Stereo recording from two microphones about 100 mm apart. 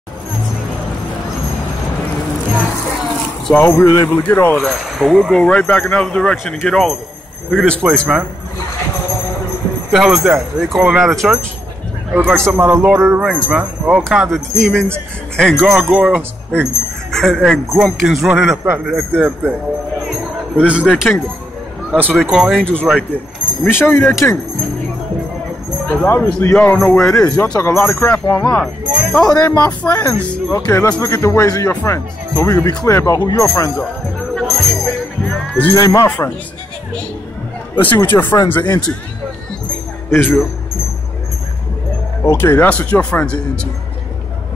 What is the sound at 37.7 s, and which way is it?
Speech, 20° left (ahead or behind).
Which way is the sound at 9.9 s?
Centre (ahead or behind).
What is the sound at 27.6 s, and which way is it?
Speech, 25° left (ahead or behind).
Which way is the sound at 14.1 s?
Centre (ahead or behind).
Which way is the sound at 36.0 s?
20° left (ahead or behind).